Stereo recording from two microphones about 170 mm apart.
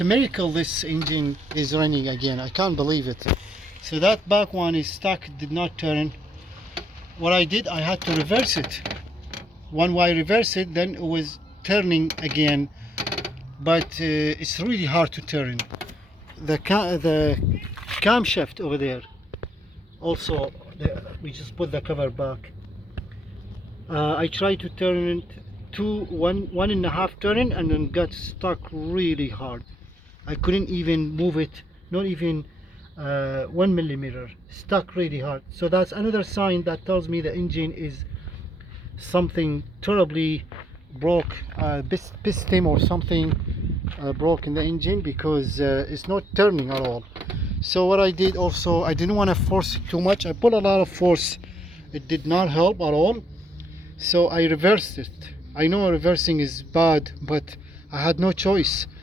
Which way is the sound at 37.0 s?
70° right (ahead or behind).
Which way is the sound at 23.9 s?
10° left (ahead or behind).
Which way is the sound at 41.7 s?
15° right (ahead or behind).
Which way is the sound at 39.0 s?
10° right (ahead or behind).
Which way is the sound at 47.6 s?
5° right (ahead or behind).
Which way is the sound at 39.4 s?
10° right (ahead or behind).